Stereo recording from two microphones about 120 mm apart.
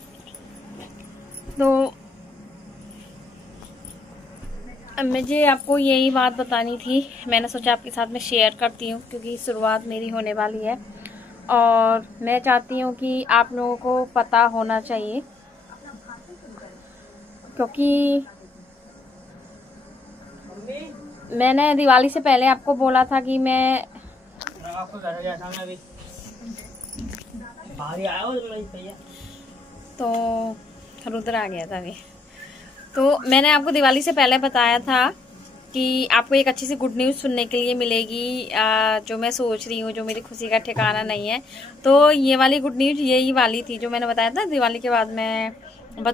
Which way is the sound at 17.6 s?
15° right (ahead or behind).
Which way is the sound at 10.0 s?
5° right (ahead or behind).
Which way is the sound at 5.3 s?
15° left (ahead or behind).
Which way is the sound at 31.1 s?
5° left (ahead or behind).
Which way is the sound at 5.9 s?
5° left (ahead or behind).